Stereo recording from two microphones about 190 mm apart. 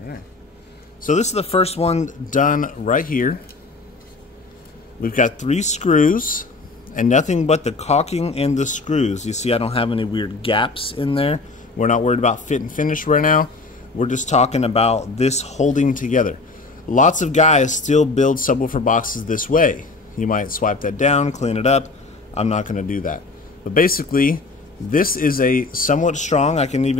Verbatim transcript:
All right. So this is the first one done right here. We've got three screws and nothing but the caulking and the screws. You see I don't have any weird gaps in there. We're not worried about fit and finish right now. We're just talking about this holding together. Lots of guys still build subwoofer boxes this way. You might swipe that down, clean it up. I'm not going to do that. But basically, this is a somewhat strong, I can even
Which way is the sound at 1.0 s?
40° left (ahead or behind).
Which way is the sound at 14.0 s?
40° left (ahead or behind).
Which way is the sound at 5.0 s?
45° left (ahead or behind).